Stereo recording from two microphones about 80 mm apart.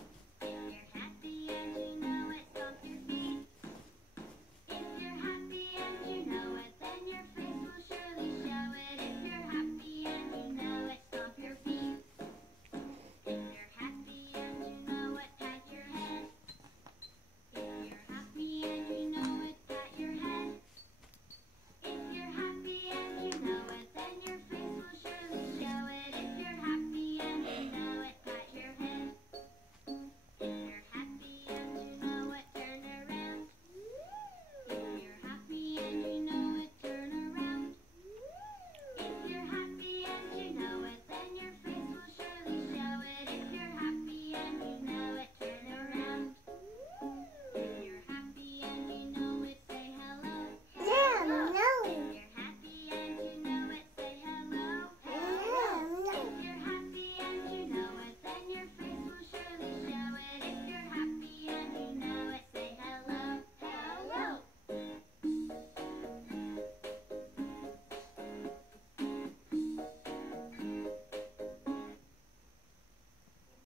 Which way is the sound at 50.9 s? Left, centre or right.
Right.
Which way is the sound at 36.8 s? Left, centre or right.
Left.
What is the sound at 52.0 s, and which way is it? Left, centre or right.
Music, left.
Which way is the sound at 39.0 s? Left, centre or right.
Left.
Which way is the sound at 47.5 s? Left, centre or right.
Left.